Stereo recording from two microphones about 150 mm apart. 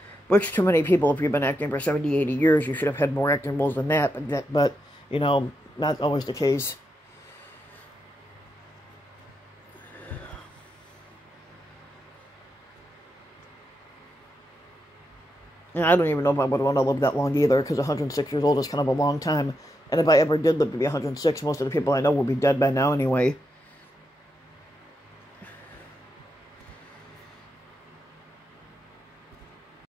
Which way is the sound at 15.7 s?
15° left (ahead or behind).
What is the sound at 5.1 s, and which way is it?
Speech, 35° left (ahead or behind).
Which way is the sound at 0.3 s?
10° left (ahead or behind).